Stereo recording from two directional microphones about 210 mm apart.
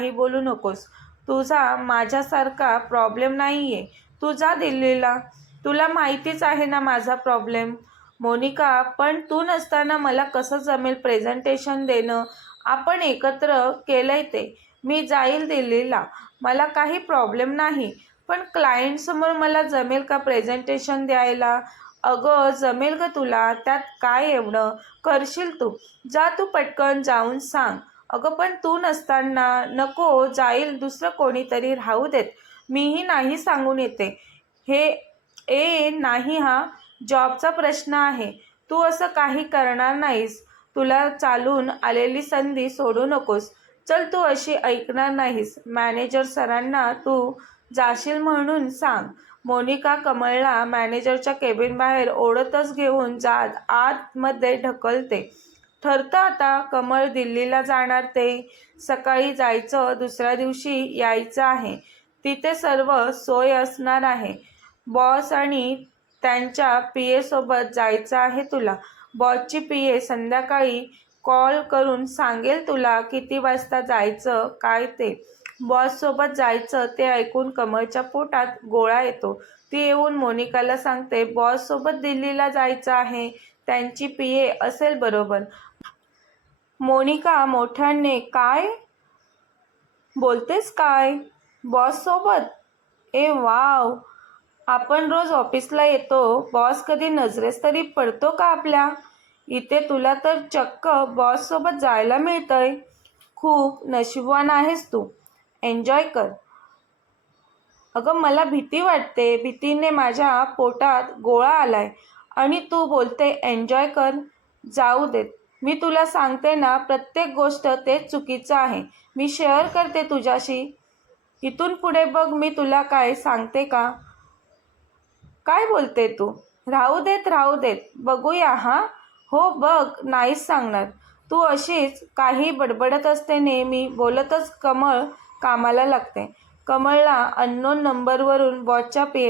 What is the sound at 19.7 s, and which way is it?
A woman's voice, 45° right (ahead or behind).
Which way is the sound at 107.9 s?
10° right (ahead or behind).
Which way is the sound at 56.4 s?
5° right (ahead or behind).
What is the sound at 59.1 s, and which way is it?
Speech, 5° right (ahead or behind).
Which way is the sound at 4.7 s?
Centre (ahead or behind).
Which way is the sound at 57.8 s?
45° right (ahead or behind).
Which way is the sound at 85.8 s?
Centre (ahead or behind).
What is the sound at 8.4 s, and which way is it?
Speech, 5° right (ahead or behind).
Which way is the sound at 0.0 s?
5° right (ahead or behind).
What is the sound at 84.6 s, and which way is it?
A woman's voice, 45° right (ahead or behind).